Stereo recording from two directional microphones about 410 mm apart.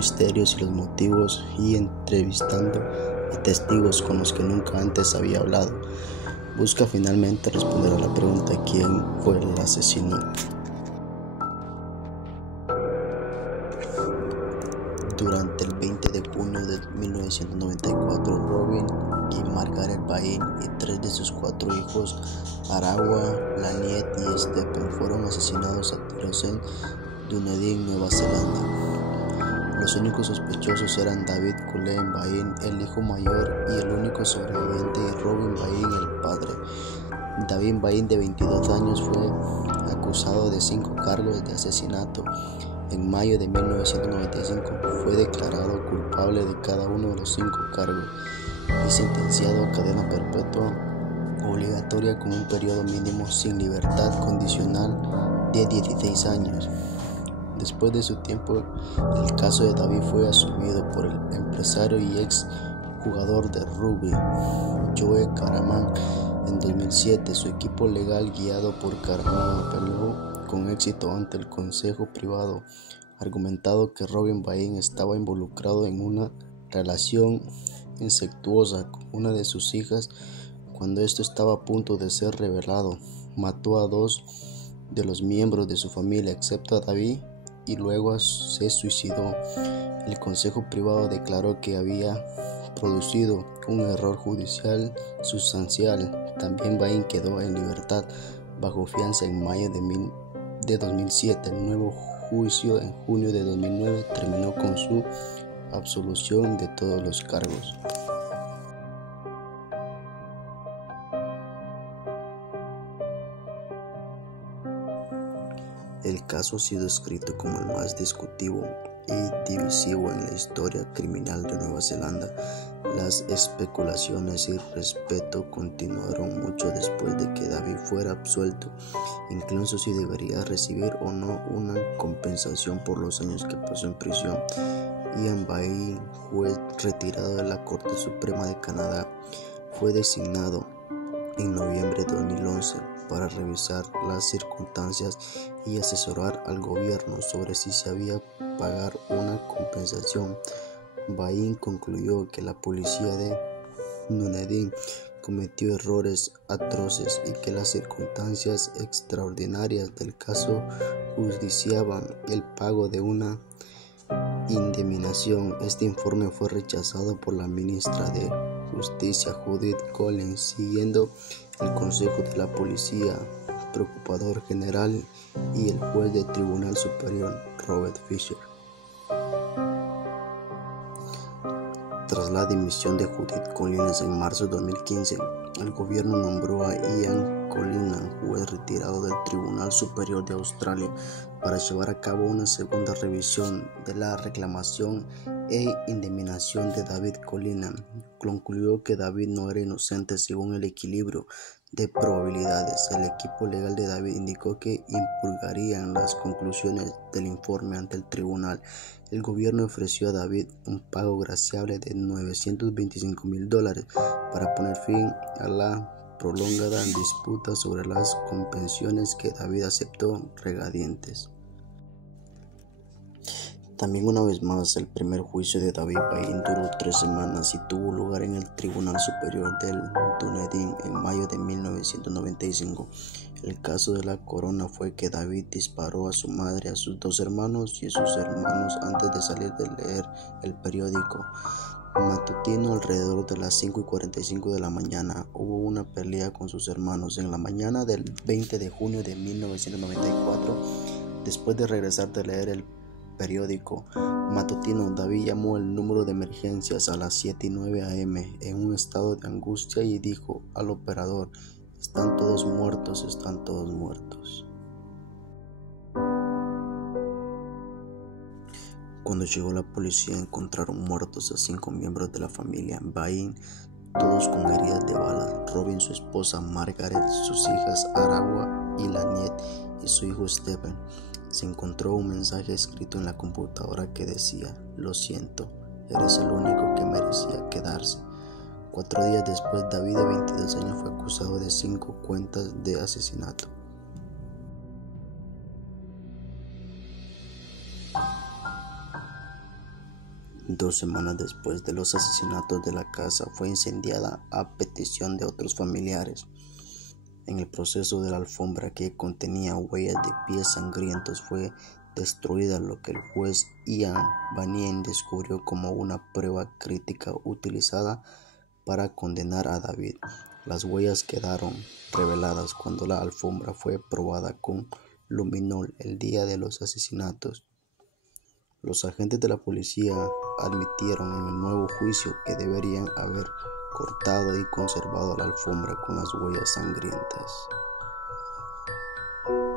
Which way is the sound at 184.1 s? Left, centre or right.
Left.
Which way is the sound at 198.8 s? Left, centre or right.
Left.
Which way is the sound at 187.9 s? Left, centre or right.
Left.